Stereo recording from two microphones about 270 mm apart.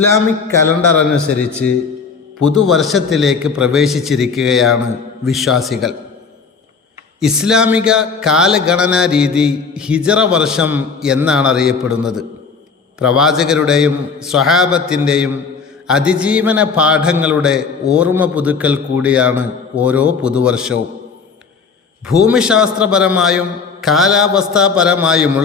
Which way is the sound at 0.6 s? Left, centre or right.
Centre.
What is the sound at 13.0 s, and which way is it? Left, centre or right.
A man's voice, centre.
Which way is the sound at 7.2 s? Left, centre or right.
Centre.